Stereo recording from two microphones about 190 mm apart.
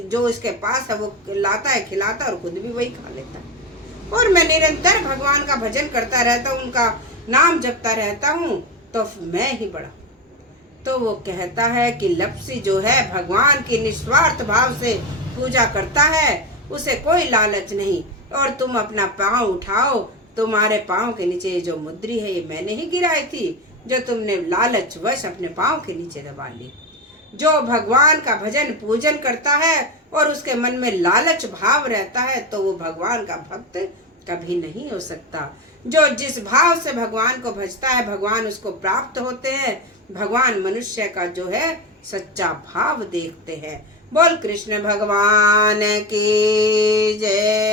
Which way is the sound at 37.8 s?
20° right (ahead or behind).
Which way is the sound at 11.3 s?
20° right (ahead or behind).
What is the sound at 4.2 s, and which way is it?
A woman's voice, 20° right (ahead or behind).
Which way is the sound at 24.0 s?
20° right (ahead or behind).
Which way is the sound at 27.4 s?
20° right (ahead or behind).